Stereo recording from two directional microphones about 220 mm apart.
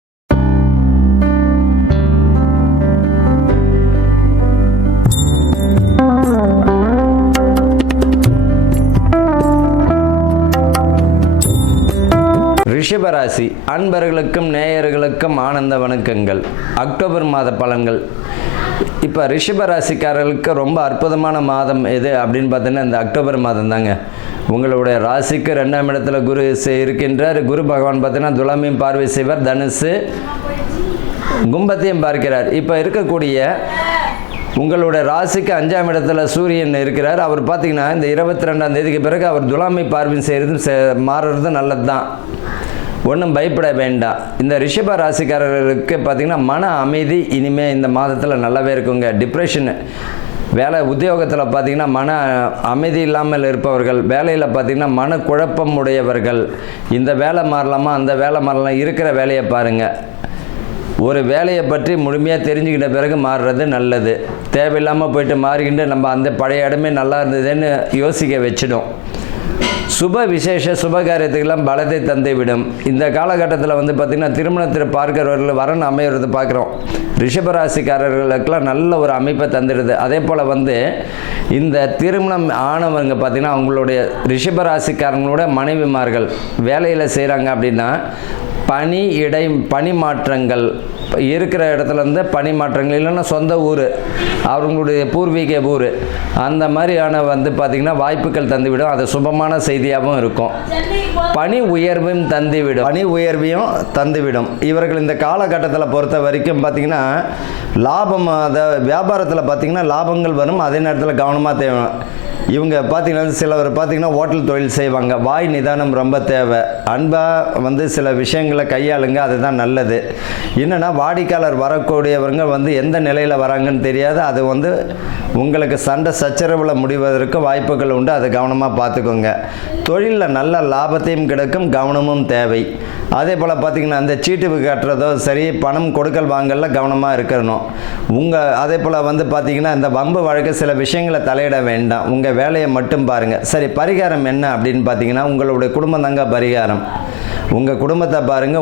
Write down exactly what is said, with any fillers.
ரிஷபராசி அன்பர்களுக்கும் நேயர்களுக்கும் ஆனந்த வணக்கங்கள். அக்டோபர் மாத பலன்கள். இப்போ ரிஷபராசிக்காரர்களுக்கு ரொம்ப அற்புதமான மாதம் எது அப்படின்னு பார்த்தீங்கன்னா இந்த அக்டோபர் மாதம் தாங்க. உங்களுடைய ராசிக்கு ரெண்டாம் இடத்துல குரு இருக்கின்றார். குரு பகவான் பார்த்தீங்கன்னா துலாமையும் பார்வை செய்வார், தனுசு கும்பத்தையும் பார்க்கிறார். இப்போ இருக்கக்கூடிய உங்களுடைய ராசிக்கு அஞ்சாம் இடத்துல சூரியன் இருக்கிறார். அவர் பார்த்தீங்கன்னா இந்த இருபத்தி ரெண்டாம் தேதிக்கு பிறகு அவர் துலாமை பார்வை செய்கிறதும் மாறுறதும் நல்லது தான், ஒன்றும் பயப்பட வேண்டாம். இந்த ரிஷப ராசிக்காரர்களுக்கு பார்த்திங்கன்னா மன அமைதி இனிமேல் இந்த மாதத்தில் நல்லாவே இருக்குங்க. டிப்ரெஷனு வேலை உத்தியோகத்தில் பார்த்திங்கன்னா மன அமைதி இல்லாமல் இருப்பவர்கள், வேலையில் பார்த்திங்கன்னா மன குழப்பம் உடையவர்கள், இந்த வேலை மாறலாமா அந்த வேலை மாறலாம், இருக்கிற வேலையை பாருங்கள். ஒரு வேலையை பற்றி முழுமையாக தெரிஞ்சுக்கிட்ட பிறகு மாறுறது நல்லது. தேவையில்லாமல் போயிட்டு மாறிக்கிட்டு நம்ம அந்த பழைய இடமே நல்லா இருந்ததுன்னு யோசிக்க வச்சிடும். சுப விசேஷ சுபகாரியத்துக்கெல்லாம் பலத்தை தந்து விடும். இந்த காலகட்டத்தில் வந்து பார்த்திங்கன்னா திருமணத்தில் பார்க்கிறவர்கள் வரன் அமைகிறது பார்க்குறோம். ரிஷபராசிக்காரர்களுக்கெல்லாம் நல்ல ஒரு அமைப்பை தந்துடுது. அதே போல் வந்து இந்த திருமணம் ஆனவங்க பார்த்திங்கன்னா அவங்களுடைய ரிஷபராசிக்காரங்களோட மனைவிமார்கள் வேலையில் செய்கிறாங்க அப்படின்னா பணி இடை பணி மாற்றங்கள் இருக்கிற இடத்துலேருந்து பணி மாற்றங்கள் இல்லைன்னா சொந்த ஊர் அவங்களுடைய பூர்வீக ஊர் அந்த மாதிரியான வந்து பார்த்திங்கன்னா வாய்ப்புகள் தந்துவிடும். அது சுபமான செய்தியாகவும் இருக்கும். பணி உயர்வையும் தந்துவிடும் பணி உயர்வையும் தந்துவிடும். இவர்கள் இந்த காலகட்டத்தில் பொறுத்த வரைக்கும் பார்த்திங்கன்னா லாபம் அதை வியாபாரத்தில் பார்த்திங்கன்னா லாபங்கள் வரும். அதே நேரத்தில் கவனமாக தேவை. இவங்க பார்த்திங்கன்னா சிலவர் பார்த்திங்கன்னா ஹோட்டல் தொழில் செய்வாங்க. வாய் நிதானம் ரொம்ப தேவை. அன்பாக வந்து சில விஷயங்களை கையாளுங்க, அதுதான் நல்லது. என்னென்னா வாடிக்கையாளர் வரக்கூடியவங்க வந்து எந்த நிலையில் வராங்கன்னு தெரியாது. அது வந்து உங்களுக்கு சண்டை சச்சரவில் முடிவதற்கு வாய்ப்புகள் உண்டு. அதை கவனமாக பார்த்துக்கோங்க. தொழிலில் நல்ல லாபத்தையும் கிடைக்கும், கவனமும் தேவை. அதே போல் பார்த்திங்கன்னா அந்த சீட்டு கட்டுறதோ சரி, பணம் கொடுக்கல் வாங்கல கவனமாக இருக்கணும். உங்கள் அதே போல் வந்து பார்த்திங்கன்னா இந்த வம்பு வழக்கு சில விஷயங்களை தலையிட வேண்டாம். உங்கள் வேலையை மட்டும் பாருங்கள். சரி, பரிகாரம் என்ன அப்படின்னு பார்த்தீங்கன்னா உங்களுடைய குடும்பம் தாங்க பரிகாரம். உங்கள் குடும்பத்தை பாருங்கள்.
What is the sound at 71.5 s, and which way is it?
A man's voice, 20° left (ahead or behind).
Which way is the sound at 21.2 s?
25° left (ahead or behind).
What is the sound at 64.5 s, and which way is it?
A man's voice, 20° left (ahead or behind).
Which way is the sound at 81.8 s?
20° left (ahead or behind).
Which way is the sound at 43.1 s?
20° left (ahead or behind).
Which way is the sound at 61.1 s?
20° left (ahead or behind).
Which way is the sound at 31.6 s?
20° left (ahead or behind).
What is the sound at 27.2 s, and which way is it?
A man's voice, 25° left (ahead or behind).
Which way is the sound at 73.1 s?
20° left (ahead or behind).